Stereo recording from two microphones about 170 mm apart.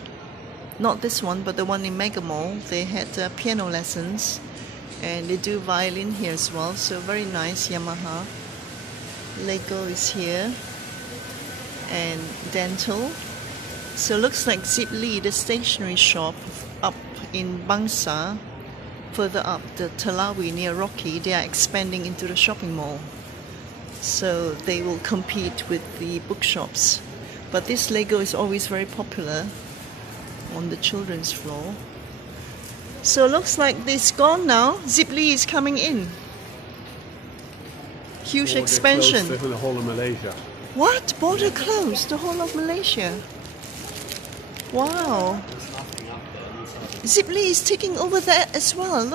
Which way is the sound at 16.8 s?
20° right (ahead or behind).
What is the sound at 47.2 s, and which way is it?
A woman's voice, 20° right (ahead or behind).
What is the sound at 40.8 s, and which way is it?
A woman's voice, 15° right (ahead or behind).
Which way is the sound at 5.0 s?
15° right (ahead or behind).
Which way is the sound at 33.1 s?
25° right (ahead or behind).